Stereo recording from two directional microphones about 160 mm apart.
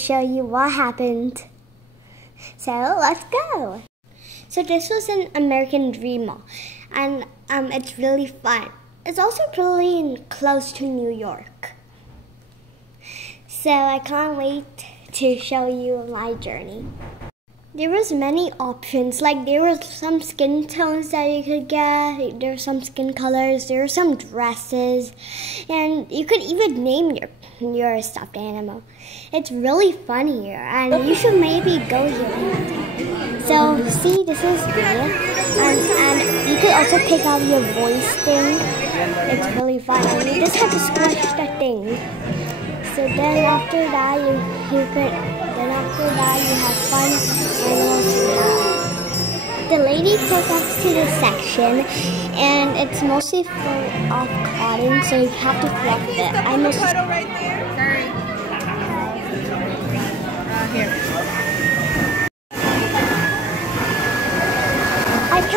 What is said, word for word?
show you what happened. So let's go. So this was an American Dream Mall, and um, it's really fun. It's also pretty close to New York. So I can't wait to show you my journey. There was many options, like there were some skin tones that you could get, there were some skin colors, there were some dresses, and you could even name your your stuffed animal. It's really fun here, and you should maybe go here. So see, this is here, and, and you could also pick out your voice thing. It's really fun, and you just have to squish the thing. So then after that, you, you could, then after that you have fun animals. The lady took us to the section, and it's mostly full of cotton, so you have to fluff it. I must. Photo right there. Sorry. Uh, here.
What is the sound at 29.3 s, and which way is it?
Speech, 40° right (ahead or behind).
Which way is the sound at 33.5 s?
30° right (ahead or behind).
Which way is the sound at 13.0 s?
40° right (ahead or behind).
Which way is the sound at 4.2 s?
50° right (ahead or behind).